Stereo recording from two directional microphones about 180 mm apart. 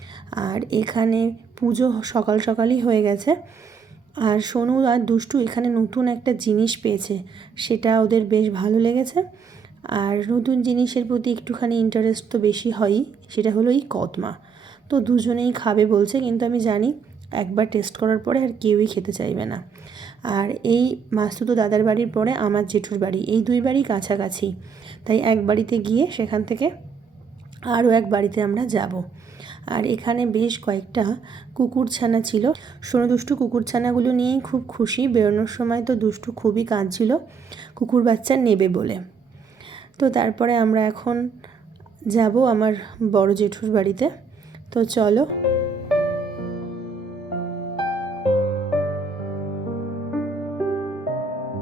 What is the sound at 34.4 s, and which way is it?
A woman's voice, 20° right (ahead or behind).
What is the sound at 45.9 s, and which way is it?
Music, centre (ahead or behind).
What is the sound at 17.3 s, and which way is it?
Speech, 30° right (ahead or behind).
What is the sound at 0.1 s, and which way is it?
A woman's voice, 25° right (ahead or behind).